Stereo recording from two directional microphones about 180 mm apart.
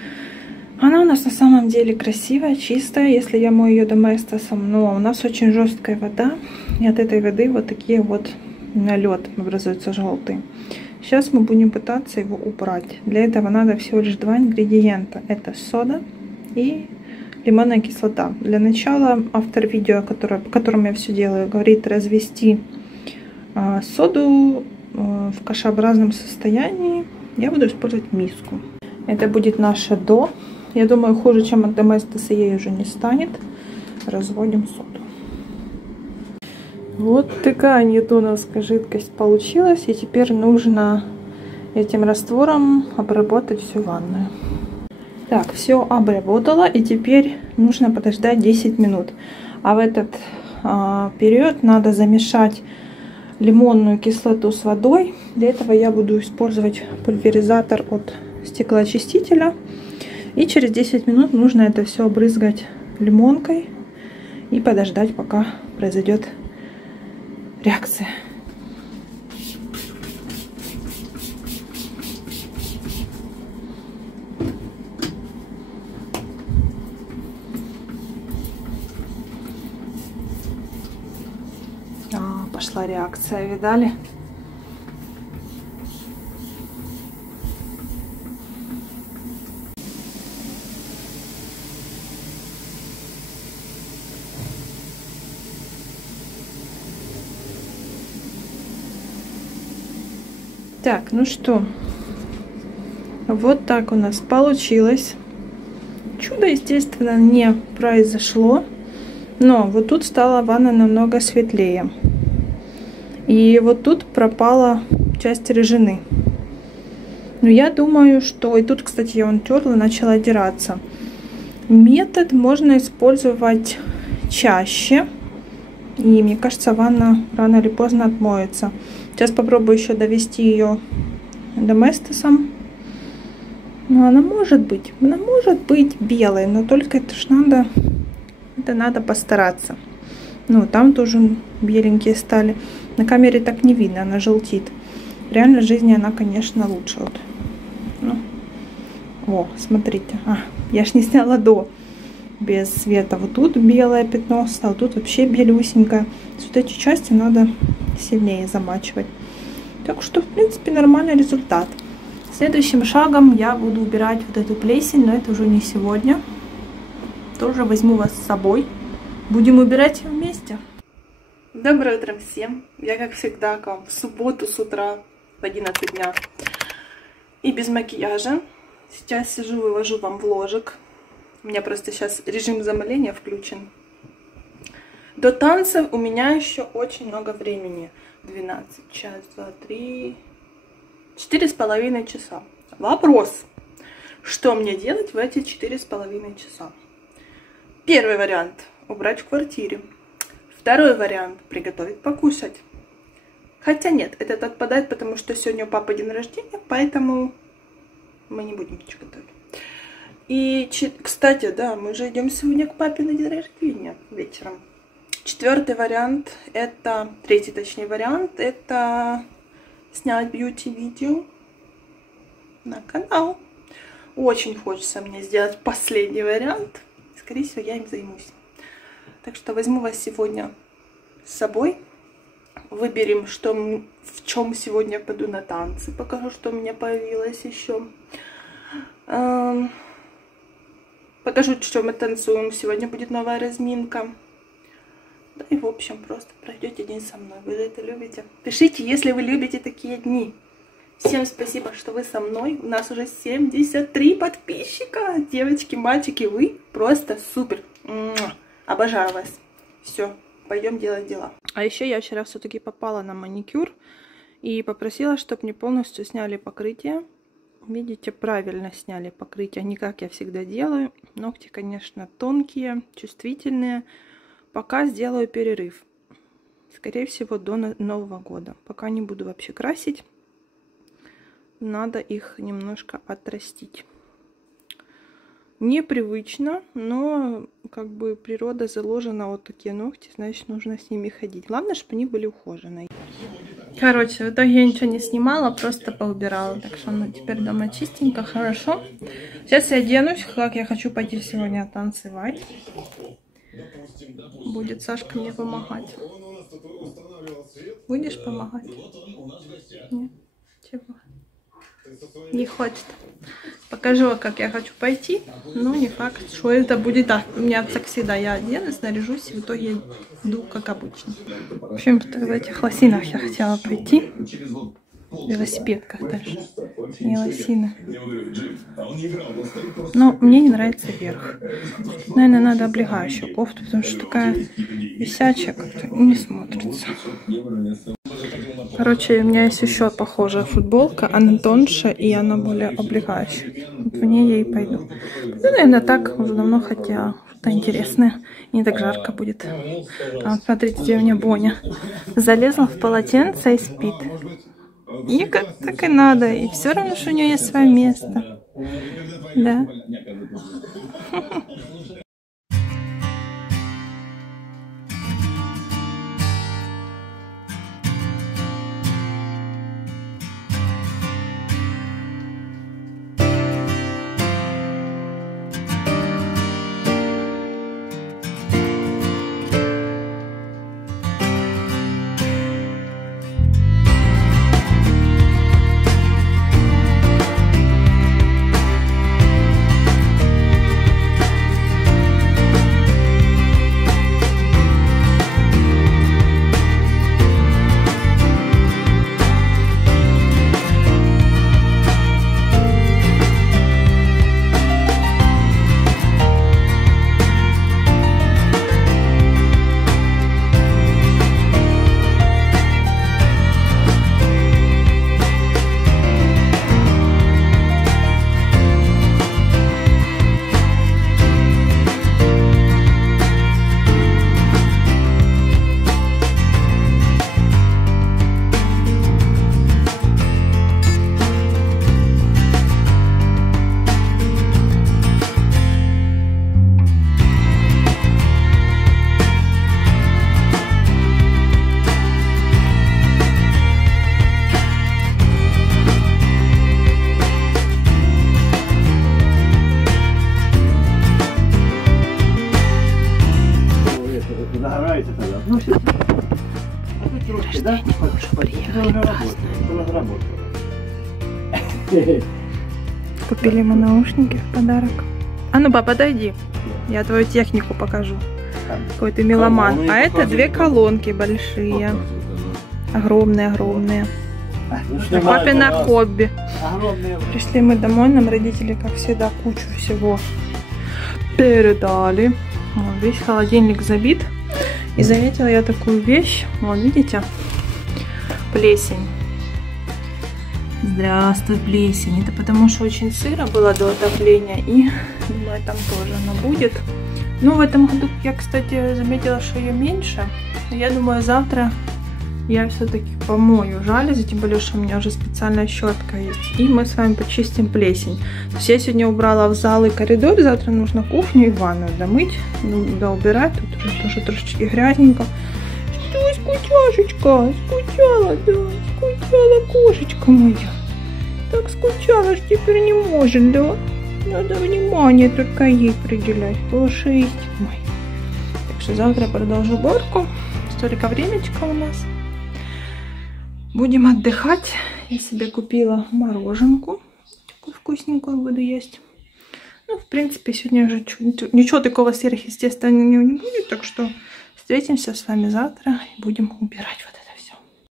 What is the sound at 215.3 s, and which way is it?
Speech, 5° left (ahead or behind).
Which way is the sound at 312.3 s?
5° left (ahead or behind).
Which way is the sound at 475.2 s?
5° left (ahead or behind).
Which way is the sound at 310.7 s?
Centre (ahead or behind).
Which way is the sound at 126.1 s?
Centre (ahead or behind).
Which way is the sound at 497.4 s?
10° left (ahead or behind).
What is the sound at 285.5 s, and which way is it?
Speech, 10° right (ahead or behind).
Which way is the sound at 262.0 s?
5° right (ahead or behind).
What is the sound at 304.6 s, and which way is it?
Speech, 5° left (ahead or behind).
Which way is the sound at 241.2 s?
10° left (ahead or behind).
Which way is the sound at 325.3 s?
Centre (ahead or behind).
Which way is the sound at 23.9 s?
Centre (ahead or behind).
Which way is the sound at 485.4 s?
10° right (ahead or behind).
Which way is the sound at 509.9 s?
5° right (ahead or behind).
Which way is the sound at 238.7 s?
10° left (ahead or behind).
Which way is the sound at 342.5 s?
25° left (ahead or behind).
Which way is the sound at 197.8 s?
5° left (ahead or behind).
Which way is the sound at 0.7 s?
10° left (ahead or behind).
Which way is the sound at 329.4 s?
10° left (ahead or behind).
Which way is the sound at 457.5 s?
30° right (ahead or behind).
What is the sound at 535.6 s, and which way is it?
Speech, 30° left (ahead or behind).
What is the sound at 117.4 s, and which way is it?
Speech, 5° left (ahead or behind).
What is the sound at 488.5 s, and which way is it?
Speech, centre (ahead or behind).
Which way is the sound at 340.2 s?
40° left (ahead or behind).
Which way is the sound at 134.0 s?
5° left (ahead or behind).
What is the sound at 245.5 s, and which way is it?
A woman's voice, 5° left (ahead or behind).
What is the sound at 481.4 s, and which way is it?
Speech, 5° left (ahead or behind).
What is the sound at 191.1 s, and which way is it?
Speech, 10° left (ahead or behind).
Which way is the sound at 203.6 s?
10° left (ahead or behind).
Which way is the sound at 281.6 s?
10° right (ahead or behind).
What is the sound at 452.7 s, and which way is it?
Music, centre (ahead or behind).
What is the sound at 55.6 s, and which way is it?
Speech, 20° left (ahead or behind).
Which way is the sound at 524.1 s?
5° right (ahead or behind).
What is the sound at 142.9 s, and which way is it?
A woman's voice, 5° right (ahead or behind).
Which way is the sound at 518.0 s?
5° right (ahead or behind).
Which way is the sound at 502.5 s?
5° left (ahead or behind).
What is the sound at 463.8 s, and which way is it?
Speech, 15° right (ahead or behind).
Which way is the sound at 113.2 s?
5° left (ahead or behind).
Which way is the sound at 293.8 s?
5° left (ahead or behind).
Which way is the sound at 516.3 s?
Centre (ahead or behind).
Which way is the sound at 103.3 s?
5° right (ahead or behind).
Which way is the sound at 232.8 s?
5° left (ahead or behind).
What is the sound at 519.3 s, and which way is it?
Speech, 5° right (ahead or behind).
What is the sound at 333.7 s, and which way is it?
A woman's voice, 5° left (ahead or behind).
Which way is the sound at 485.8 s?
10° left (ahead or behind).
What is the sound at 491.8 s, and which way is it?
Speech, centre (ahead or behind).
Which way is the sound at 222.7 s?
Centre (ahead or behind).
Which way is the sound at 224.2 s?
5° left (ahead or behind).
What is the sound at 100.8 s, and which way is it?
Speech, centre (ahead or behind).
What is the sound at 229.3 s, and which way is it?
Speech, centre (ahead or behind).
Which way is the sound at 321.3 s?
Centre (ahead or behind).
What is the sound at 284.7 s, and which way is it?
Clicking, 10° right (ahead or behind).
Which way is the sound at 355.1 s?
Centre (ahead or behind).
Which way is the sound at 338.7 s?
5° left (ahead or behind).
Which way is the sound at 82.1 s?
Centre (ahead or behind).